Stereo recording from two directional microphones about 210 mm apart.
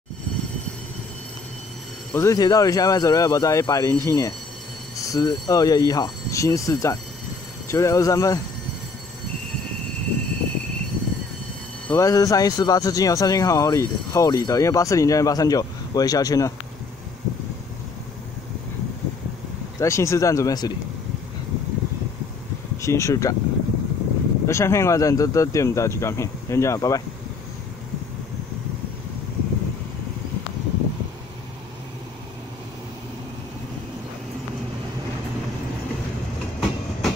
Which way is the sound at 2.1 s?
15° left (ahead or behind).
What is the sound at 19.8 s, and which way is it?
Speech, 15° left (ahead or behind).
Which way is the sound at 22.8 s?
15° left (ahead or behind).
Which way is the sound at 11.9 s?
15° left (ahead or behind).